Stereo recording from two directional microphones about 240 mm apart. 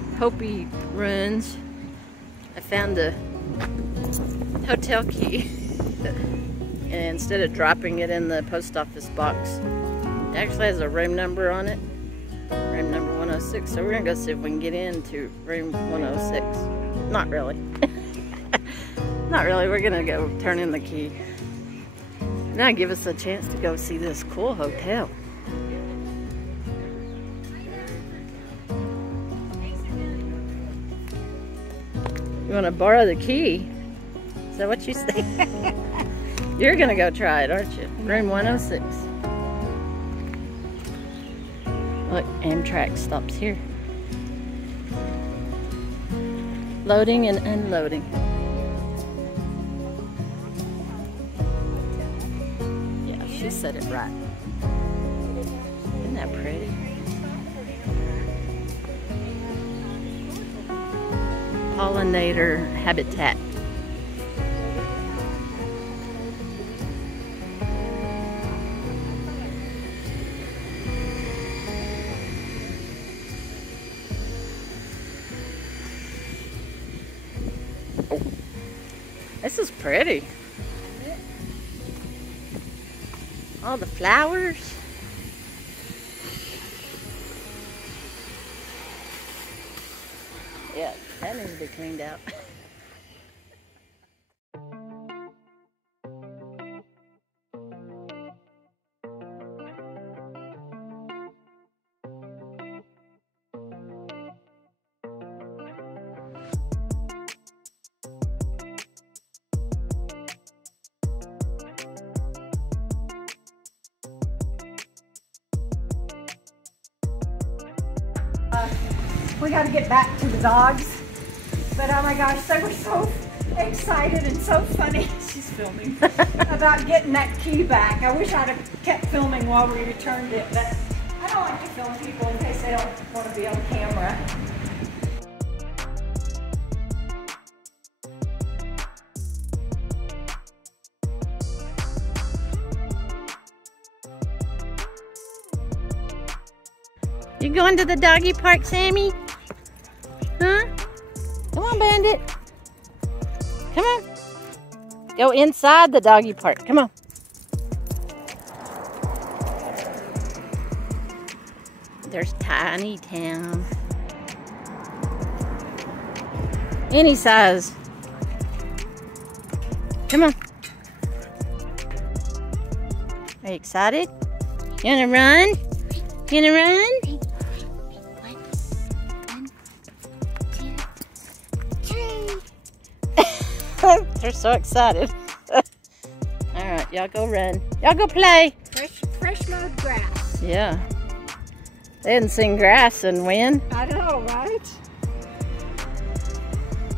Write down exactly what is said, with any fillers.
Hopi ruins. I found the hotel key. And instead of dropping it in the post office box, it actually has a room number on it. Room number one oh six. So we're gonna go see if we can get into room one oh six. Not really. Not really. We're gonna go turn in the key. Now give us a chance to go see this cool hotel. You want to borrow the key? Is that what you say? You're gonna go try it, aren't you? Room one oh six. Look, Amtrak stops here. Loading and unloading. Yeah, she said it right. Isn't that pretty? Pollinator habitat. Oh, this is pretty. All the flowers. Yeah, that needs to be cleaned out. We got to get back to the dogs, but oh my gosh, they were so excited and so funny. She's filming about getting that key back. I wish I'd have kept filming while we returned it, but I don't like to film people in case they don't want to be on camera. You going to the doggy park, Sammy? Huh? Come on, Bandit. Come on. Go inside the doggy park. Come on. There's Tiny Town. Any size. Come on. Are you excited? You wanna run? You wanna run? They're so excited. Alright, y'all go run. Y'all go play. Fresh, fresh mowed grass. Yeah. They hadn't seen grass in when? I know, right?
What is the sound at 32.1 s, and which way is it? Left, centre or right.
Speech, centre.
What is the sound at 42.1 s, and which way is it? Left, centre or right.
Speech, centre.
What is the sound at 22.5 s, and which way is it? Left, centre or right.
Speech, centre.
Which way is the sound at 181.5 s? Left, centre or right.
Centre.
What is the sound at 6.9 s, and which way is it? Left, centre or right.
Speech, centre.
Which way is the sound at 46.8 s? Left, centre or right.
Centre.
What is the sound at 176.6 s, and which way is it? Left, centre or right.
Speech, centre.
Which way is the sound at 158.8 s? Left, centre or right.
Centre.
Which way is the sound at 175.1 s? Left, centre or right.
Centre.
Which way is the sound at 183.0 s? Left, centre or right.
Centre.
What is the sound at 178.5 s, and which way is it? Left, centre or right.
Music, centre.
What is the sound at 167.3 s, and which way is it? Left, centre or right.
Speech, centre.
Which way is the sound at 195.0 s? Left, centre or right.
Centre.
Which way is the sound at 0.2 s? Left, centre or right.
Centre.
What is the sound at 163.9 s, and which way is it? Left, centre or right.
Music, centre.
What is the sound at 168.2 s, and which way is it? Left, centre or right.
Music, centre.